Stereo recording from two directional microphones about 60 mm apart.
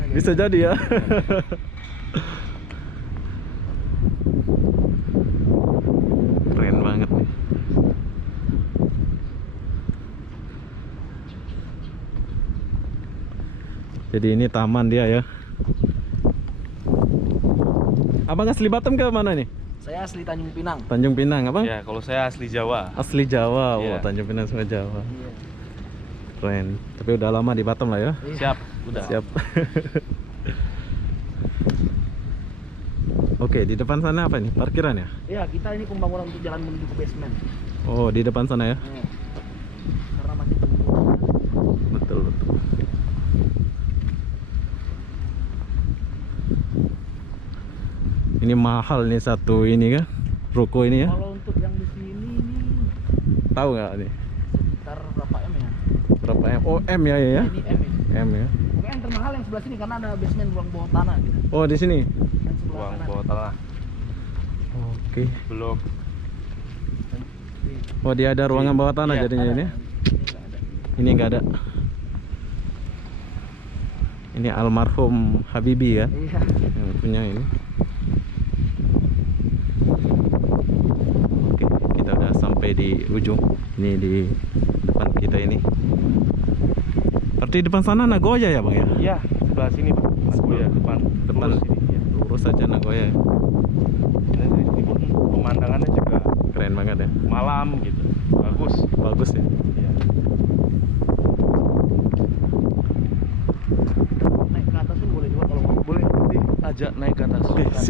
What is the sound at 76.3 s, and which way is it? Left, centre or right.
Speech, left.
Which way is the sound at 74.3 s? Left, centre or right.
Left.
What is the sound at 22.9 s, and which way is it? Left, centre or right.
Speech, left.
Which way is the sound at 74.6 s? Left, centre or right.
Left.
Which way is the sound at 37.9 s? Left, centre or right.
Left.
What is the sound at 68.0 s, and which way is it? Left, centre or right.
Speech, left.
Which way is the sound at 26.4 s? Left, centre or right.
Left.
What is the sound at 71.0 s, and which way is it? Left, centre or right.
Speech, left.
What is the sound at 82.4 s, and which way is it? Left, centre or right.
Speech, left.